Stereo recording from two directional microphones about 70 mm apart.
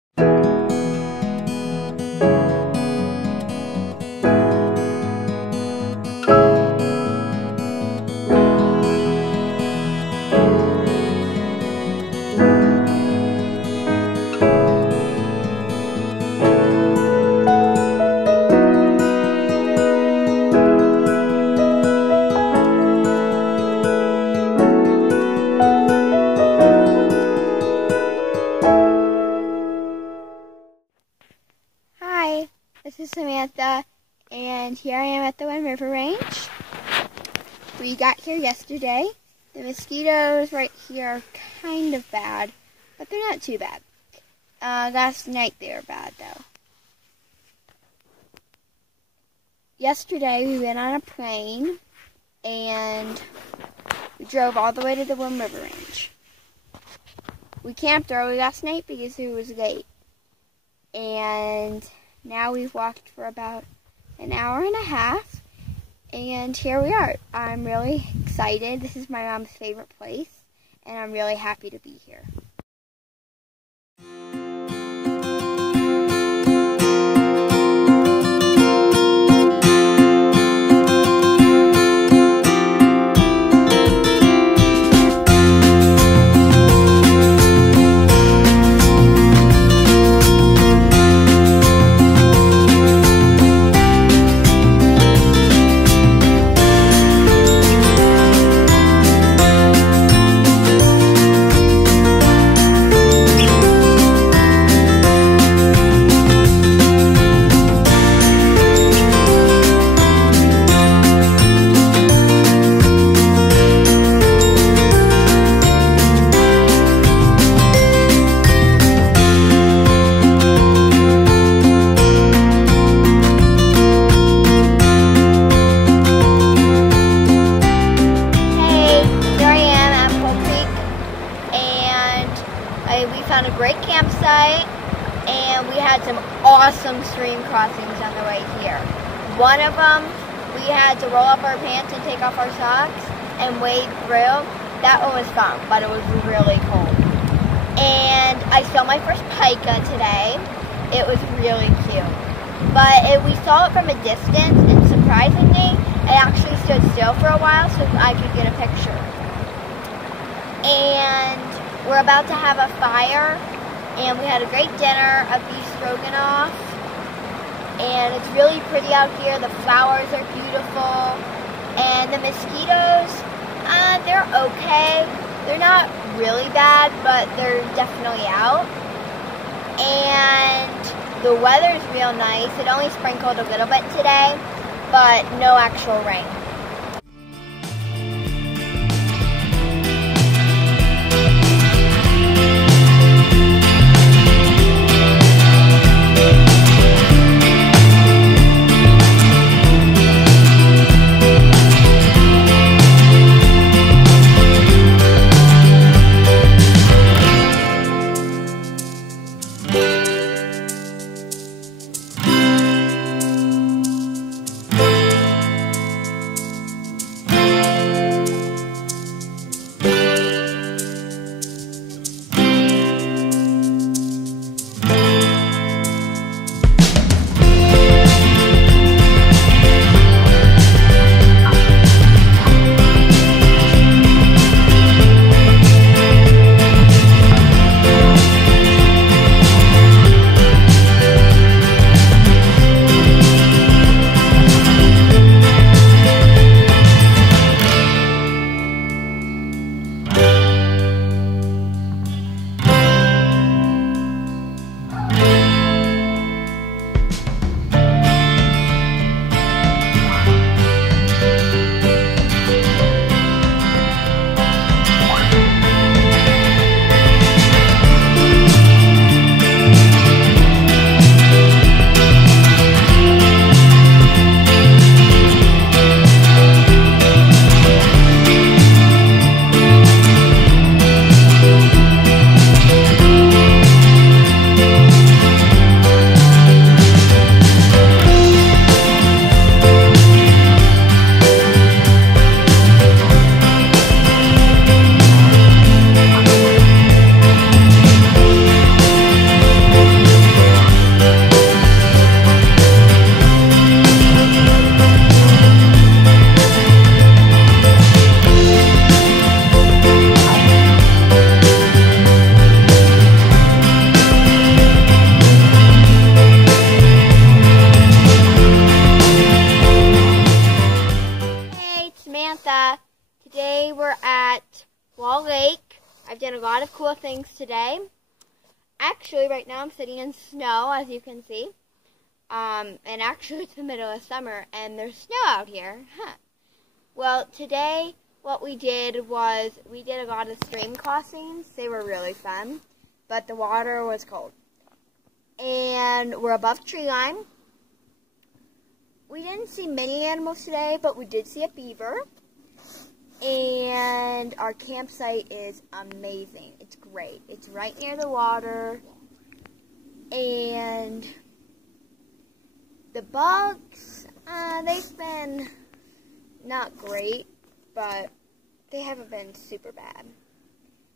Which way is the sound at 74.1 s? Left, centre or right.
Centre.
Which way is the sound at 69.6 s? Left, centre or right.
Right.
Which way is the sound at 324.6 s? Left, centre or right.
Right.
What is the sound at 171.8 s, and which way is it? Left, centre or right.
Speech, right.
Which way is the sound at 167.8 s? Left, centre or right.
Right.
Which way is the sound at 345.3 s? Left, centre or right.
Right.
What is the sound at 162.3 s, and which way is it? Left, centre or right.
Speech, right.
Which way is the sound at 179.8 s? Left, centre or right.
Right.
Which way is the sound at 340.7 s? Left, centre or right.
Right.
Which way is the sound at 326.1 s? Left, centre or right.
Centre.